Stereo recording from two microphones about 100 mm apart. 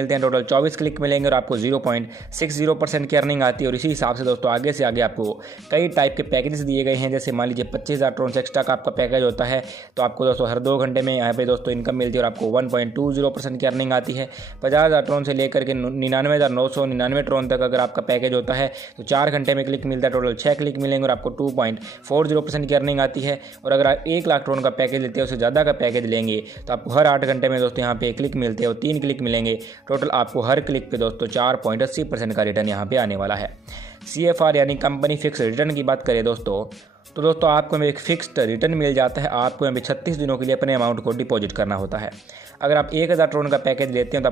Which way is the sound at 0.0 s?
35° right (ahead or behind).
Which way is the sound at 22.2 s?
30° right (ahead or behind).